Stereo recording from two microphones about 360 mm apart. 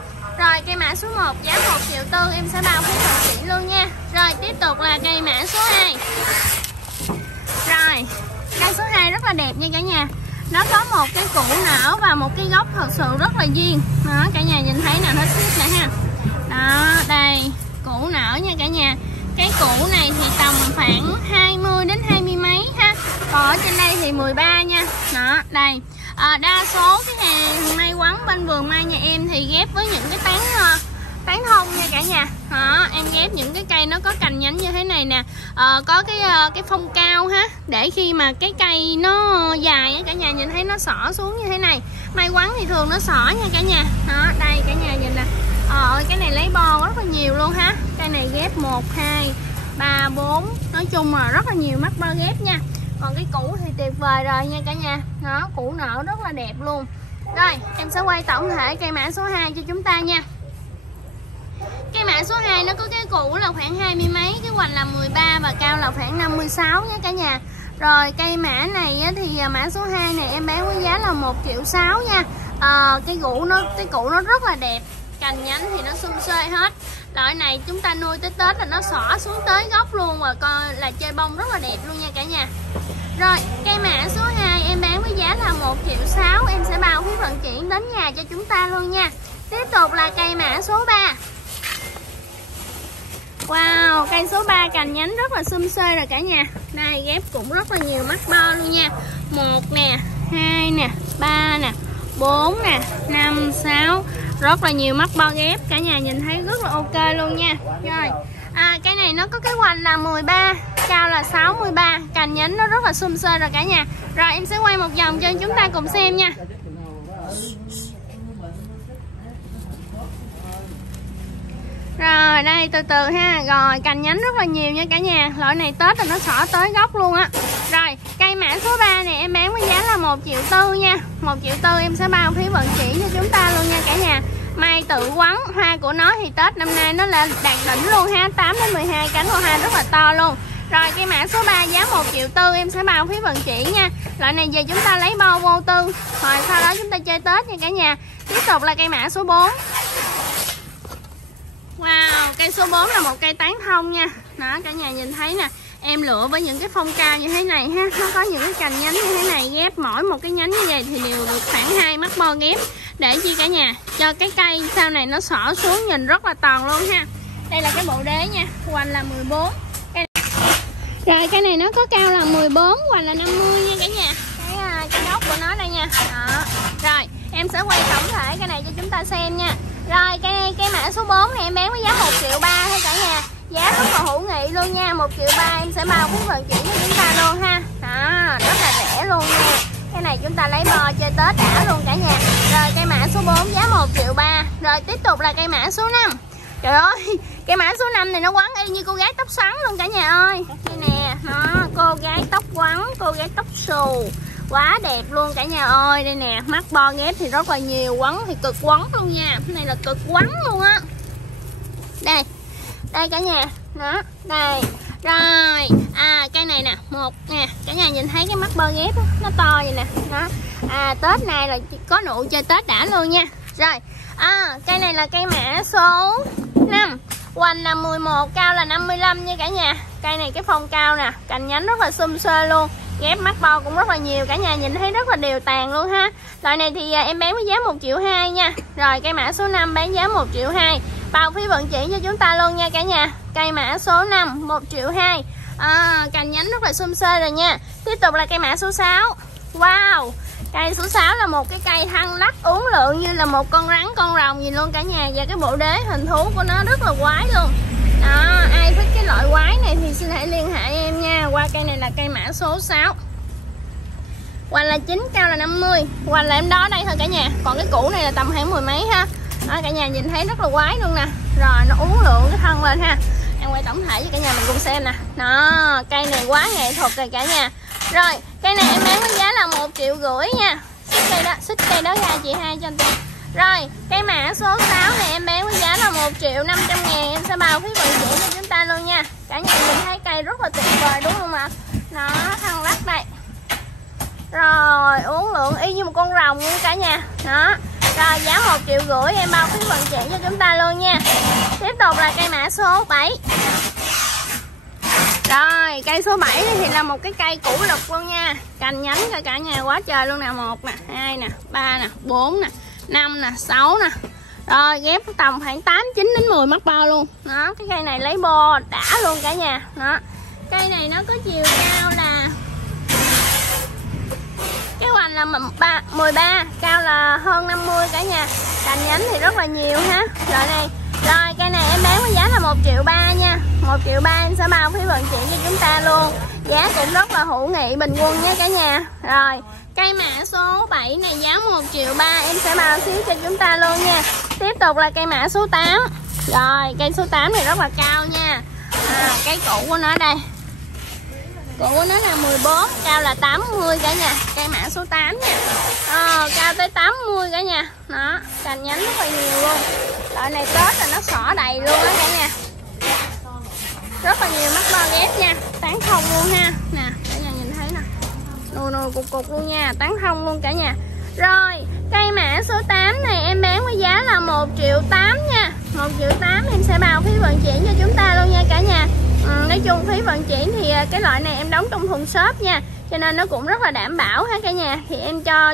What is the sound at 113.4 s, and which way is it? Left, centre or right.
Speech, centre.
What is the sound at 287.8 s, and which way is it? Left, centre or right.
Speech, centre.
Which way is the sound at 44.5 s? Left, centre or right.
Centre.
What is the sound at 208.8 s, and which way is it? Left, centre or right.
Speech, centre.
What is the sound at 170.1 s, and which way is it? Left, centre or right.
Zipper, centre.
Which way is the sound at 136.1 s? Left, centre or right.
Centre.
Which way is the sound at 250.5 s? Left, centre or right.
Centre.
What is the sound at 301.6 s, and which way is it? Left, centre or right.
A woman's voice, centre.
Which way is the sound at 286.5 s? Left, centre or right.
Centre.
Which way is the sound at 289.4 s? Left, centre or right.
Centre.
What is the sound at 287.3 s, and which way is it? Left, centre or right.
Speech, centre.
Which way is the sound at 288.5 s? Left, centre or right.
Centre.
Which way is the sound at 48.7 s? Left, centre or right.
Centre.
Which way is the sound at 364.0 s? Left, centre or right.
Centre.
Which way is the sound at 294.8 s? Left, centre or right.
Centre.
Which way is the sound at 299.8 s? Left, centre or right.
Centre.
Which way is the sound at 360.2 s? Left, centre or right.
Centre.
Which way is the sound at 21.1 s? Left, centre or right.
Centre.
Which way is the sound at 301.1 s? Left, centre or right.
Centre.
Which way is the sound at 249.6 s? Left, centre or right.
Centre.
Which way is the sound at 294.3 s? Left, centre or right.
Centre.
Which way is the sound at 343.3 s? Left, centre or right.
Centre.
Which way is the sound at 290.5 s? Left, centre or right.
Centre.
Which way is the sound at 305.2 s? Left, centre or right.
Centre.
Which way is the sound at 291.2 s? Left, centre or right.
Centre.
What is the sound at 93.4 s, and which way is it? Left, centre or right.
A woman's voice, centre.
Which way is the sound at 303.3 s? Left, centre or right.
Centre.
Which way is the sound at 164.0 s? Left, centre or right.
Centre.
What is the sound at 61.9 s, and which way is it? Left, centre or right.
Speech, centre.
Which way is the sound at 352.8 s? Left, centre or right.
Centre.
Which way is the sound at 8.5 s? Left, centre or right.
Centre.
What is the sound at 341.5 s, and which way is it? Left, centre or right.
A woman's voice, centre.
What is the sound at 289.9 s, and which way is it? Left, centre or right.
Speech, centre.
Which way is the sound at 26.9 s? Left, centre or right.
Centre.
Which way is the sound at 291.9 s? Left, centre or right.
Centre.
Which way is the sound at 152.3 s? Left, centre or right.
Centre.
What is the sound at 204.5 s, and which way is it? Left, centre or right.
Speech, centre.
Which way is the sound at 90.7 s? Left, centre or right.
Centre.